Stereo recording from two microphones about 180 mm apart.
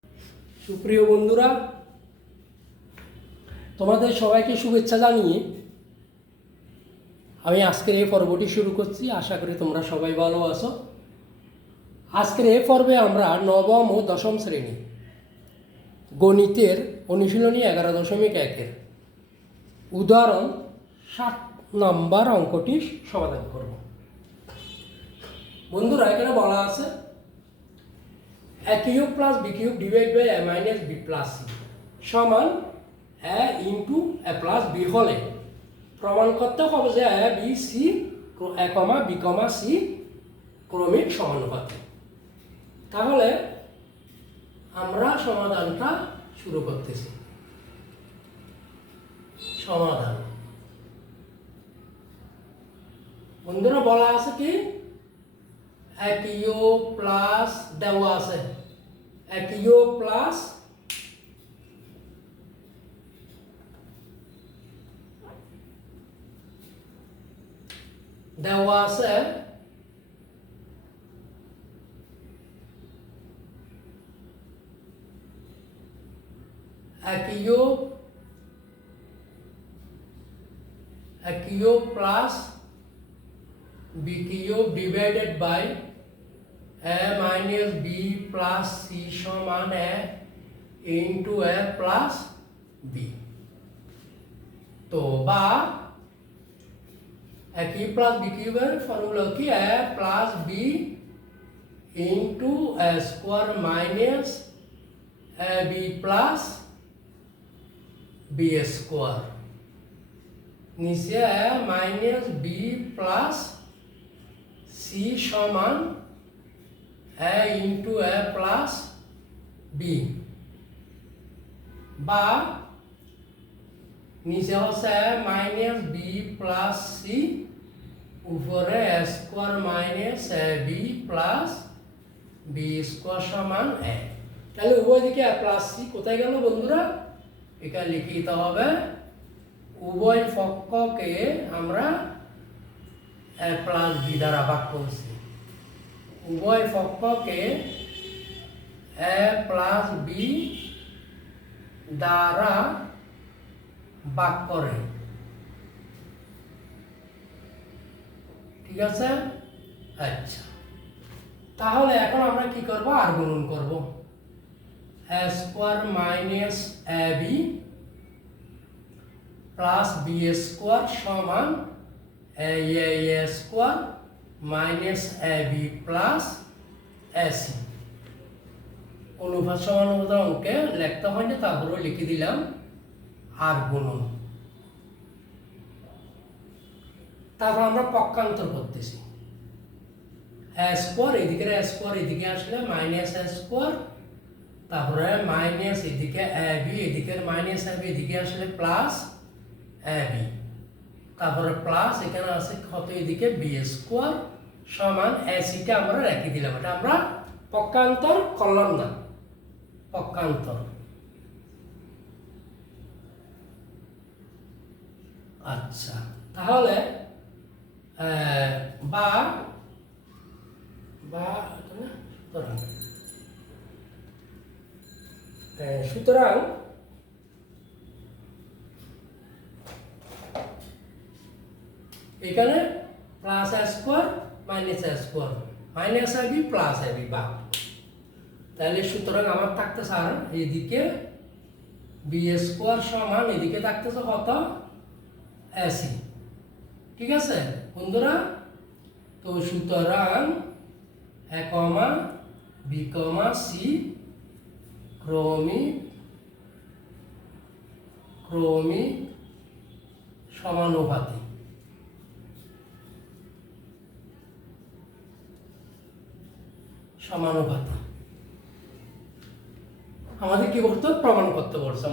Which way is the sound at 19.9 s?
20° right (ahead or behind).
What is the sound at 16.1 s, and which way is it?
Speech, 25° right (ahead or behind).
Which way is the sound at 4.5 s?
20° right (ahead or behind).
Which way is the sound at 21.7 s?
25° right (ahead or behind).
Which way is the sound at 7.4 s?
25° right (ahead or behind).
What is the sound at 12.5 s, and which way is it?
Speech, 20° right (ahead or behind).